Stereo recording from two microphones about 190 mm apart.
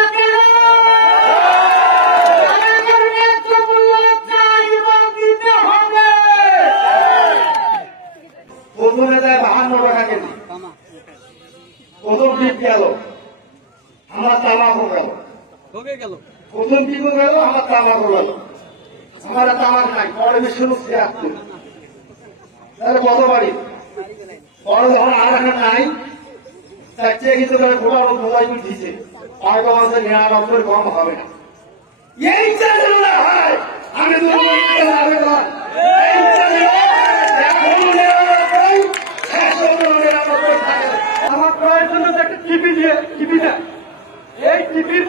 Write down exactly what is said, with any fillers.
প্রথমে দেয় বাহান্ন টাকা কেজি, প্রথম টিপ গেল আমার তামাকও গেল, প্রথম টিপও গেল আমার তামাকও গেল, আমার তামাক নাই, পরে বিশ্ব ছিয়াত্তর, তাহলে কত বাড়ি? পরে যখন আর একটা নাই তার চেয়ে কিন্তু তাহলে গোটা মোবাইল দিচ্ছে, পাঁচ মাসে নিরানব্বই কম হবে না। এই হয় আমি আবেদন আমার প্রয়োজন একটা টিপি দিয়ে টিপি দেয়, এই টিপির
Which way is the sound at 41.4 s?
50° left (ahead or behind).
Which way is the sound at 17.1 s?
55° left (ahead or behind).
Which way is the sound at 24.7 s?
55° left (ahead or behind).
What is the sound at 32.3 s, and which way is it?
A man's voice, 55° left (ahead or behind).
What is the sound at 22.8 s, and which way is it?
A man's voice, 55° left (ahead or behind).